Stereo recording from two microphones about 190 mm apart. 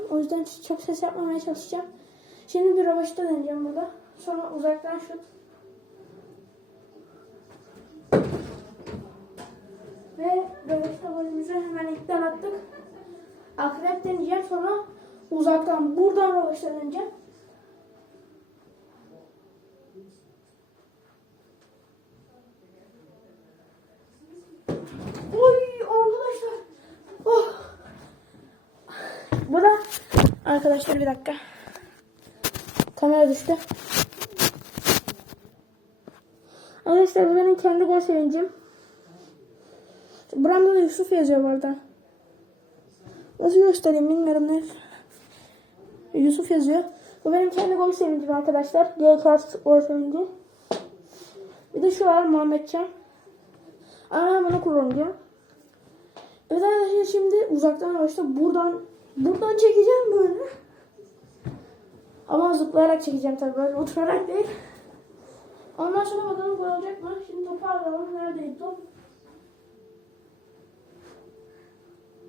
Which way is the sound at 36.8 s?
25° right (ahead or behind).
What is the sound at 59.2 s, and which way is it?
A child's voice, 5° right (ahead or behind).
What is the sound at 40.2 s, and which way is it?
A child's voice, 20° right (ahead or behind).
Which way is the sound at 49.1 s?
10° right (ahead or behind).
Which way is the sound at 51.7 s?
20° right (ahead or behind).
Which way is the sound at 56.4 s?
15° right (ahead or behind).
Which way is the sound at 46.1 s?
25° right (ahead or behind).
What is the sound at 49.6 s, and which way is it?
Speech, 25° right (ahead or behind).